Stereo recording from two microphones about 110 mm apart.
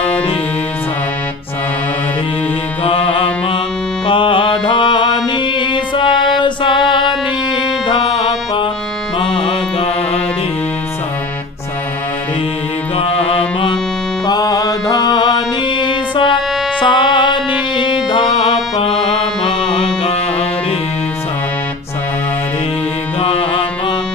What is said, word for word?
रे सा सा रे गा मा पा धा नि सा सा नि धा पा मा गा रे सा सा रे गा मा पा धा नि सा सा नि धा पा मा गा रे सा सा रे गा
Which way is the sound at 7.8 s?
50° left (ahead or behind).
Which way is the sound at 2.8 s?
55° left (ahead or behind).